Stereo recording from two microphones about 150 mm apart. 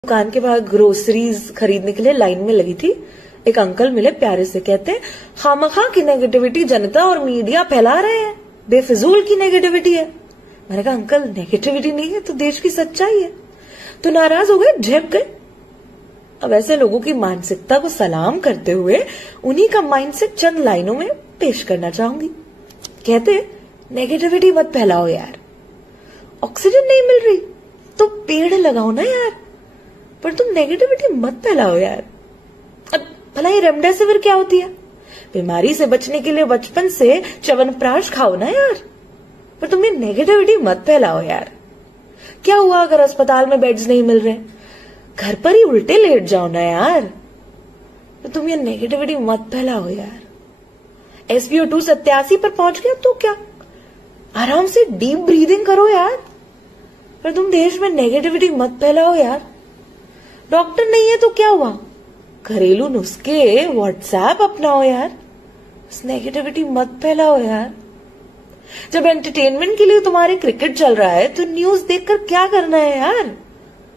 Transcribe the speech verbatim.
दुकान के बाहर ग्रोसरीज खरीदने के लिए लाइन में लगी थी। एक अंकल मिले, प्यारे से कहते, खामखा की नेगेटिविटी जनता और मीडिया फैला रहे हैं, बेफिजूल की नेगेटिविटी है। मैंने कहा अंकल नेगेटिविटी नहीं है तो देश की सच्चाई है। तो नाराज हो गए, झेप गए। अब ऐसे लोगों की मानसिकता को सलाम करते हुए उन्हीं का माइंडसेट चंद लाइनों में पेश करना चाहूंगी। कहते नेगेटिविटी मत फैलाओ यार, ऑक्सीजन नहीं मिल रही तो पेड़ लगाओ ना यार, पर तुम नेगेटिविटी मत फैलाओ यार। अब भला ये रेमडेसिविर क्या होती है? बीमारी से बचने के लिए बचपन से च्यवनप्राश खाओ ना यार, पर तुम ये नेगेटिविटी मत फैलाओ यार। क्या हुआ अगर अस्पताल में बेड्स नहीं मिल रहे? घर पर ही उल्टे लेट जाओ ना यार, तो तुम ये नेगेटिविटी मत फैलाओ यार। एस पी ओ टू सत्यासी पर पहुंच गया तो क्या, आराम से डीप ब्रीदिंग करो यार, पर तुम देश में नेगेटिविटी मत फैलाओ यार। डॉक्टर नहीं है तो क्या हुआ, घरेलू नुस्खे व्हाट्सएप अपनाओ यार, बस नेगेटिविटी मत फैलाओ यार। जब एंटरटेनमेंट के लिए तुम्हारे क्रिकेट चल रहा है तो न्यूज देखकर क्या करना है यार,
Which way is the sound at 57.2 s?
10° left (ahead or behind).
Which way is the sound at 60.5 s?
5° left (ahead or behind).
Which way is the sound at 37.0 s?
Centre (ahead or behind).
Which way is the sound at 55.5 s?
5° left (ahead or behind).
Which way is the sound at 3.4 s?
10° left (ahead or behind).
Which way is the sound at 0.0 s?
5° left (ahead or behind).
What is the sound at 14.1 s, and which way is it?
A woman's voice, 10° left (ahead or behind).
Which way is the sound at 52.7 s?
5° left (ahead or behind).